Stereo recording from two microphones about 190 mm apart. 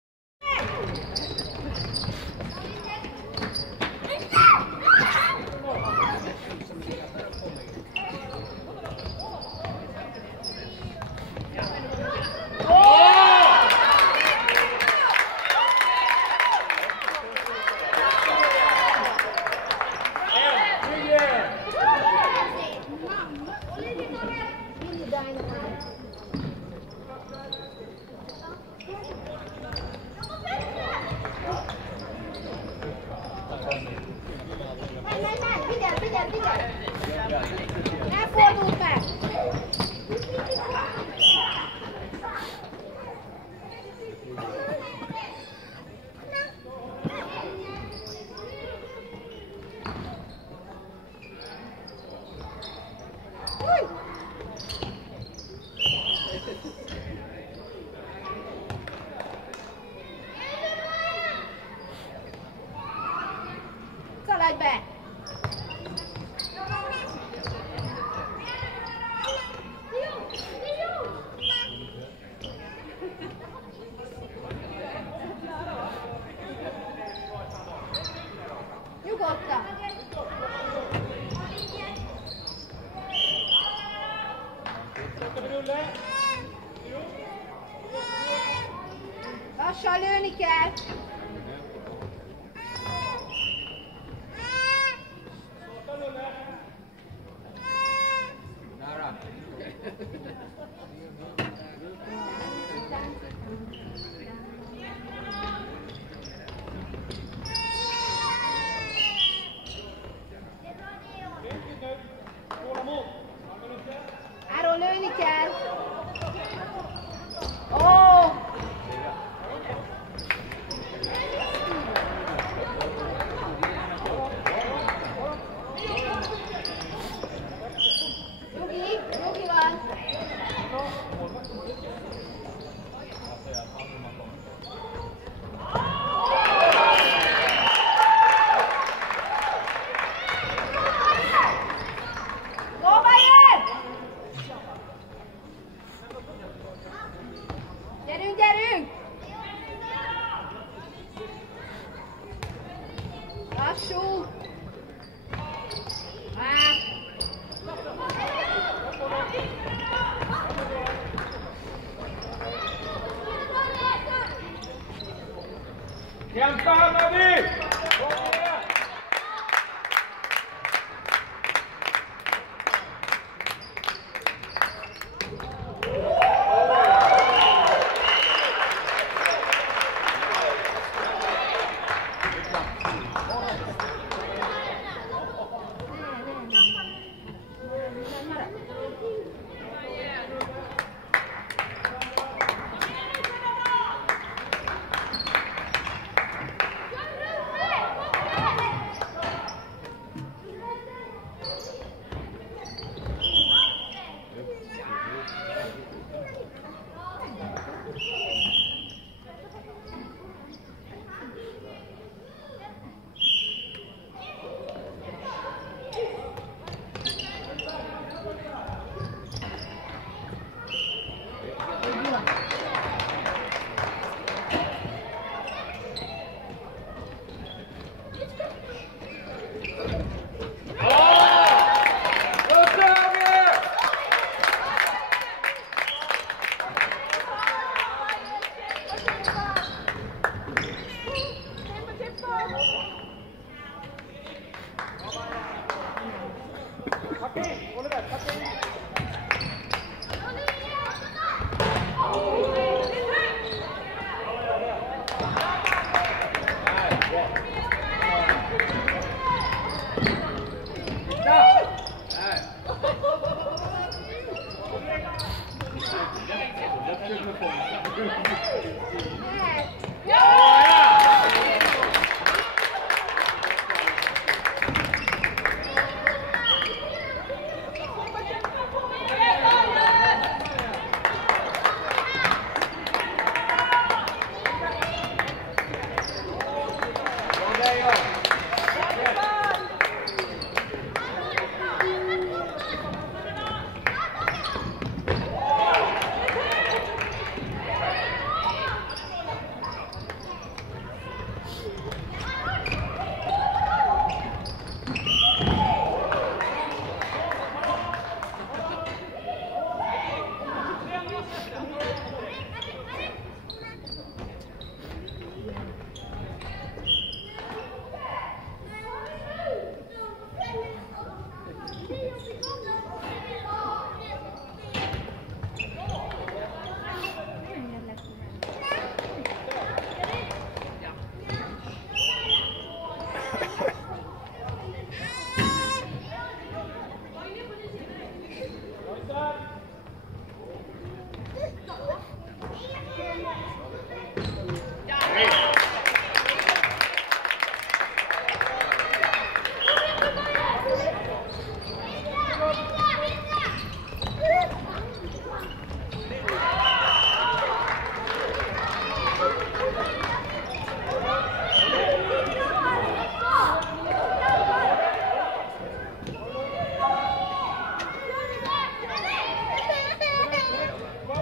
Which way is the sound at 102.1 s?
50° left (ahead or behind).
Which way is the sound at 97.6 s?
50° left (ahead or behind).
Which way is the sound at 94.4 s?
50° left (ahead or behind).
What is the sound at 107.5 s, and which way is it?
Basketball bounce, 50° left (ahead or behind).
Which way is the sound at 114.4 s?
50° left (ahead or behind).